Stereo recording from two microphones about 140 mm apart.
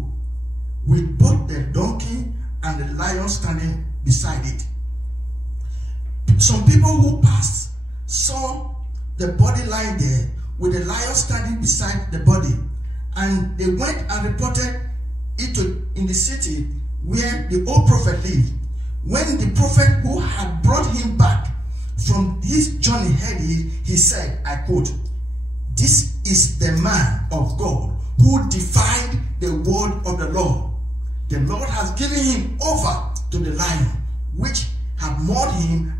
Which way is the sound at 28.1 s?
45° right (ahead or behind).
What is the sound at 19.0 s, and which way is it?
Music, 45° right (ahead or behind).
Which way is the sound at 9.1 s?
45° right (ahead or behind).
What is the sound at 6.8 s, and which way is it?
Speech, 45° right (ahead or behind).